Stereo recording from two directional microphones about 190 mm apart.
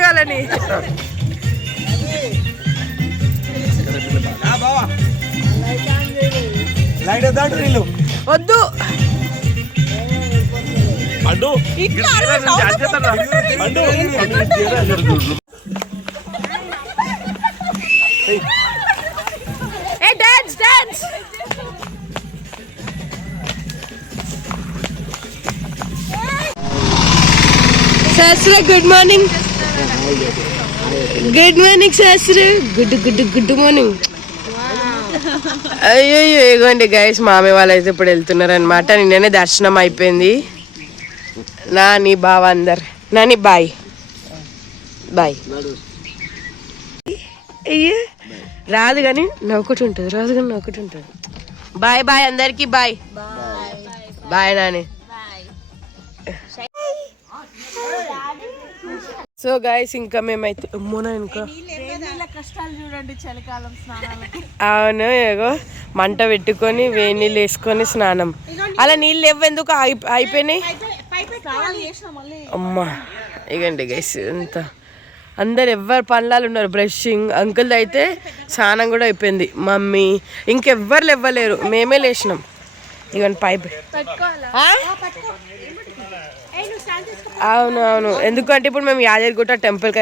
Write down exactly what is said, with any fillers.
nih. Nah, bawa. Light ada dulu. Waduh. Aduh. Itu ada sound. Aduh. Hey, dance, dance. Sastra, good morning. Good morning, Sastra. Good, good, good morning. అయ్యో ఇగోండి guys మామయ్య వాళ్ళు అయితే ఇప్పుడు వెళ్తున్నారు అనమాట. నిన్ననే దర్శనం అయిపోయింది. నాని బావ అందరు. Nani bye bye. అయ్యో రాదు కానీ నవ్వుకుంటూ ఉంటుంది, రాదు కానీ నవ్వుకుంటూ ఉంటుంది. బాయ్ బాయ్ అందరికి bye bye Nani. So guys ఇంకా మేమైతే అమ్మోనా ఇంకా కష్టాలు చూడండి చలికాలం స్నానాలకి. అవును ఏగో మంట పెట్టుకొని వేడి నీళ్ళు వేసుకొని స్నానం. అలా నీళ్ళు ఇవ్వెందుకు అయిపోయినాయి అమ్మా. ఇగండి గైస్ ఎంత అందరు ఎవరు పనులాలు ఉన్నారు. బ్రషింగ్ అంకుల్ది అయితే స్నానం కూడా అయిపోయింది. మమ్మీ ఇంకెవ్వరు ఇవ్వలేరు, మేమే లేచినాం. ఇవన్నీ పైప్. అవును అవును ఎందుకంటే ఇప్పుడు మేము యాదగిరిగుట్ట టెంపుల్కి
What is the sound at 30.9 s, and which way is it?
Speech, 25° right (ahead or behind).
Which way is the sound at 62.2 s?
25° left (ahead or behind).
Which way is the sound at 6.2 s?
50° left (ahead or behind).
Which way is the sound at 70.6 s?
65° left (ahead or behind).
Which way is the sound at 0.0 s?
10° left (ahead or behind).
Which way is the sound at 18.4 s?
60° left (ahead or behind).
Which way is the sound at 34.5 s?
65° right (ahead or behind).